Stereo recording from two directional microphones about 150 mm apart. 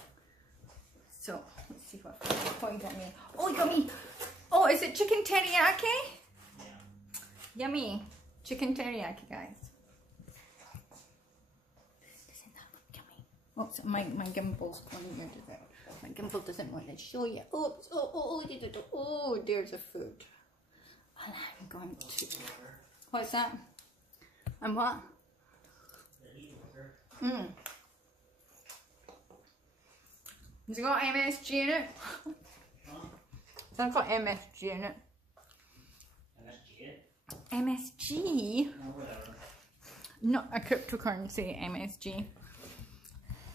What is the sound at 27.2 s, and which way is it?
Speech, 15° right (ahead or behind).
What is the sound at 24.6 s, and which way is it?
A woman's voice, 15° left (ahead or behind).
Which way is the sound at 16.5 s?
25° left (ahead or behind).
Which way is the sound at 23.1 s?
30° left (ahead or behind).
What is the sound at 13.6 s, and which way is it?
Speech, 50° left (ahead or behind).